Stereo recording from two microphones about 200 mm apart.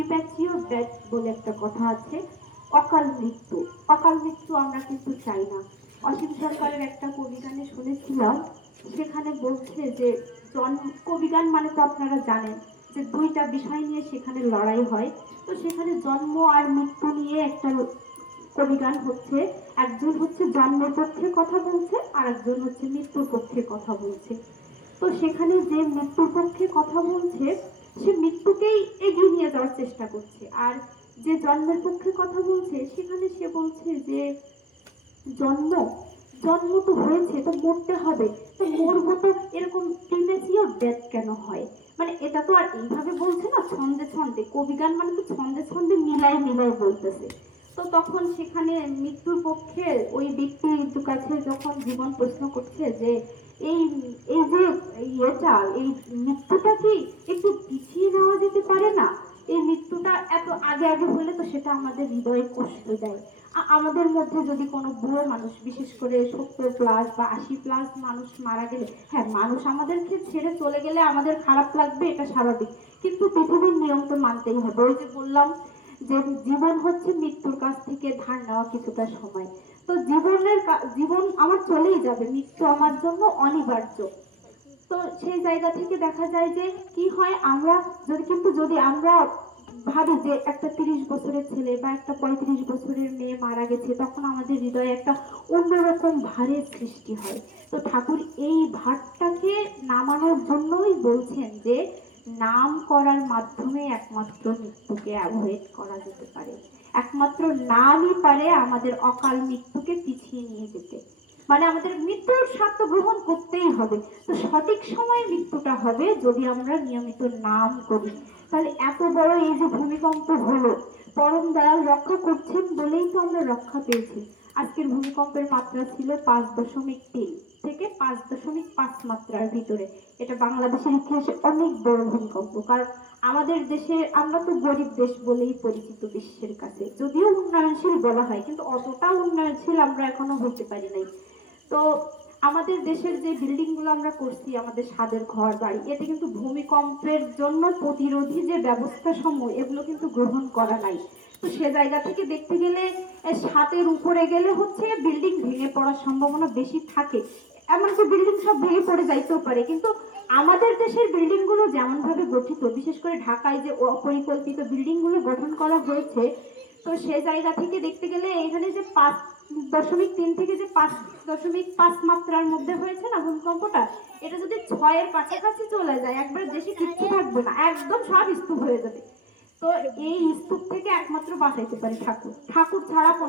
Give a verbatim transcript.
প্যাচিও death বলে একটা কথা আছে, অকাল মৃত্যু। অকাল মৃত্যু আমরা কিন্তু চাই না। অসীম সরকারের একটা কবিগানে শুনেছিলাম, সেখানে বলছে যে জন্ম, কবিগান মানে তো আপনারা জানেন যে দুইটা বিষয় নিয়ে সেখানে লড়াই হয়। তো সেখানে জন্ম আর মৃত্যু নিয়ে একটা কবিগান হচ্ছে, একজন হচ্ছে জন্মের পক্ষে কথা বলছে আর একজন হচ্ছে মৃত্যুর পক্ষে কথা বলছে। তো সেখানে যে মৃত্যুর পক্ষে কথা বলছে সে মৃত্যুকেই এগিয়ে নিয়ে যাওয়ার চেষ্টা করছে, আর যে জন্মের পক্ষে কথা বলছে সেখানে সে বলছে যে জন্ম জন্ম তো হয়েছে, তো মরতে হবে, তো মরবো তো এরকম প্রিমেচিওর ডেথ কেন হয়? মানে এটা তো আর এইভাবে বলছে না, ছন্দে ছন্দে, কবিগান মানে তো ছন্দে ছন্দে মিলাই মিলাই বলতেছে। তো তখন সেখানে মৃত্যুর পক্ষে ওই ব্যক্তির কাছে যখন জীবন প্রশ্ন করছে যে এই এই যে ইয়েটা, এই মৃত্যুটা কি একটু পিছিয়ে নেওয়া যেতে পারে না? এই মৃত্যুটা এত আগে আগে হলে তো সেটা আমাদের হৃদয়ে কষ্ট দেয়। আমাদের মধ্যে যদি কোনো বুড়ো মানুষ, বিশেষ করে সত্তর প্লাস বা আশি প্লাস মানুষ মারা গেলে, হ্যাঁ মানুষ আমাদেরকে ছেড়ে চলে গেলে আমাদের খারাপ লাগবে, এটা স্বাভাবিক, কিন্তু পৃথিবীর নিয়ম তো মানতেই হবে। ওই যে বললাম যে জীবন হচ্ছে মৃত্যুর কাছ থেকে ধার নেওয়া কিছুটা সময়। তো জীবনের জীবন আমার চলেই যাবে, মৃত্যু আমার জন্য অনিবার্য। তো সেই জায়গা থেকে দেখা যায় যে কি হয়, আমরা যদি কিন্তু যদি আমরা ভাবি যে একটা তিরিশ বছরের ছেলে বা একটা পঁয়ত্রিশ বছরের মেয়ে মারা গেছে, তখন আমাদের হৃদয়ে একটা অন্যরকম ভারের সৃষ্টি হয়। তো ঠাকুর এই ভারটাকে নামানোর জন্যই বলছেন যে নাম করার মাধ্যমে একমাত্র মৃত্যুকে অ্যাভয়েড করা যেতে পারে। একমাত্র নামই পারে আমাদের অকাল মৃত্যুকে পিছিয়ে নিয়ে যেতে। মানে আমাদের মৃত্যুর স্বার্থ গ্রহণ করতেই হবে। তো সঠিক সময়ে মৃত্যুটা হবে যদি আমরা নিয়মিত নাম করি। তাহলে এত বড় এই যে ভূমিকম্প হলো, পরম দয়াল রক্ষা করছেন বলেই তো আমরা রক্ষা পেয়েছি। আজকের ভূমিকম্পের মাত্রা ছিল পাঁচ দশমিক তিন থেকে পাঁচ দশমিক পাঁচ মাত্রার ভিতরে। এটা বাংলাদেশের ইতিহাসে অনেক বড় ভূমিকম্প, কারণ আমাদের দেশে আমরা তো গরিব দেশ বলেই পরিচিত বিশ্বের কাছে, যদিও উন্নয়নশীল বলা হয়, কিন্তু অতটা উন্নয়নশীল আমরা এখনো হতে পারি নাই। তো আমাদের দেশের যে বিল্ডিং গুলো আমরা করছি, আমাদের ছাদের ঘর বাড়ি, এতে কিন্তু ভূমিকম্পের জন্য প্রতিরোধী যে ব্যবস্থা সমূহ এগুলো কিন্তু গ্রহণ করা নাই। তো সে জায়গা থেকে দেখতে গেলে ছাদের উপরে গেলে হচ্ছে বিল্ডিং ভেঙে পড়ার সম্ভাবনা বেশি থাকে। এমনকি বিল্ডিং সব ভেঙে পড়ে যাইতেও পারে, কিন্তু আমাদের দেশের বিল্ডিং গুলো যেমন ভাবে গঠিত, বিশেষ করে ঢাকায় যে অপরিকল্পিত বিল্ডিং গুলো গঠন করা হয়েছে, তো সে জায়গা থেকে দেখতে গেলে এখানে যে পাঁচ দশমিক তিন থেকে যে পাঁচ দশমিক পাঁচ মাত্রার মধ্যে হয়েছে না ভূমিকম্পটা, এটা যদি ছয়ের কাছাকাছি চলে যায় একবার দেশে কিচ্ছু থাকবে না, একদম সব স্তূপ হয়ে যাবে। তো এই স্তূপ থেকে একমাত্র বাঁচাইতে পারে ঠাকুর। ঠাকুর ছাড়া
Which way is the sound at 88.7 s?
35° left (ahead or behind).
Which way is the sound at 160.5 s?
30° left (ahead or behind).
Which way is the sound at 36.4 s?
35° left (ahead or behind).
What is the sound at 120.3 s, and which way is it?
A woman's voice, 35° left (ahead or behind).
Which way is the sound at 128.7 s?
35° left (ahead or behind).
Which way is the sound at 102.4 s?
35° left (ahead or behind).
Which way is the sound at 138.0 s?
35° left (ahead or behind).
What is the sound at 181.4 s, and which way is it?
Speech, 35° left (ahead or behind).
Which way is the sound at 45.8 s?
35° left (ahead or behind).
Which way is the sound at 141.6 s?
35° left (ahead or behind).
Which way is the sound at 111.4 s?
30° left (ahead or behind).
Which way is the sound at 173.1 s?
35° left (ahead or behind).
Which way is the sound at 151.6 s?
35° left (ahead or behind).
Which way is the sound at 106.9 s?
30° left (ahead or behind).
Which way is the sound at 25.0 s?
35° left (ahead or behind).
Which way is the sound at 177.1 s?
35° left (ahead or behind).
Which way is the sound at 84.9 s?
35° left (ahead or behind).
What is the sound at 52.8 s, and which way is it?
Speech, 35° left (ahead or behind).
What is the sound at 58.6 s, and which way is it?
Speech, 35° left (ahead or behind).